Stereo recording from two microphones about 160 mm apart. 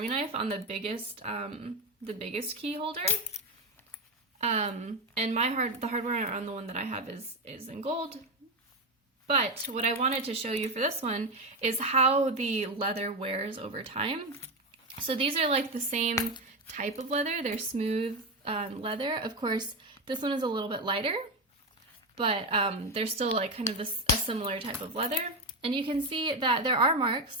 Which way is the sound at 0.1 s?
40° right (ahead or behind).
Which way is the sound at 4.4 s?
45° right (ahead or behind).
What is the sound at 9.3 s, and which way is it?
Speech, 45° right (ahead or behind).